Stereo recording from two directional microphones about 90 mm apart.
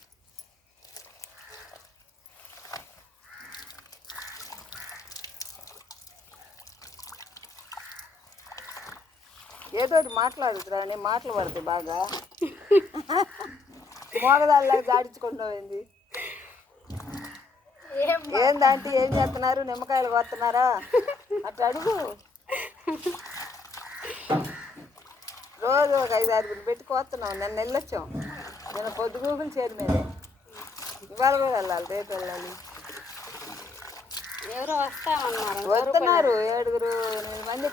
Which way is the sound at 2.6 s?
35° left (ahead or behind).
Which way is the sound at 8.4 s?
35° left (ahead or behind).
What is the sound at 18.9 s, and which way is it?
Speech, 40° right (ahead or behind).